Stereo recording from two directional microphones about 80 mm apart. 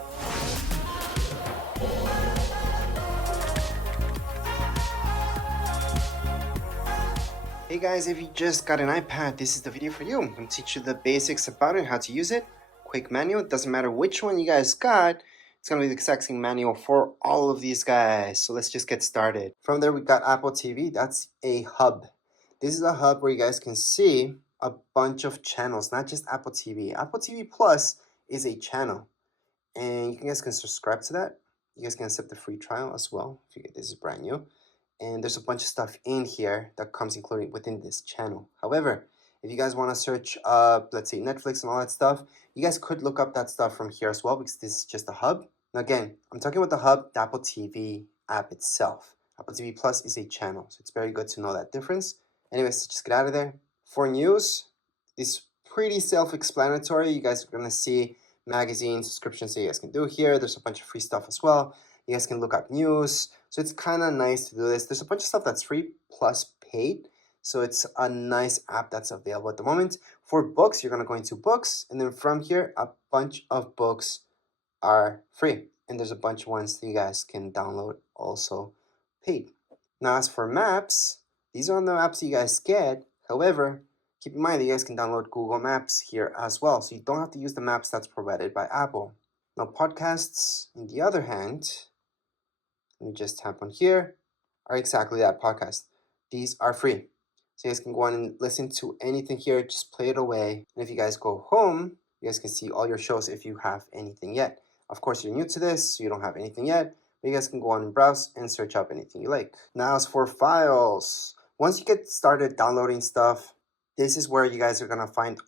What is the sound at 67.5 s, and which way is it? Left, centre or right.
Speech, left.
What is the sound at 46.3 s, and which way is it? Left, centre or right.
Speech, left.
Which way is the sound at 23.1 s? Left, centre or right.
Left.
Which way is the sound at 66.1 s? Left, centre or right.
Left.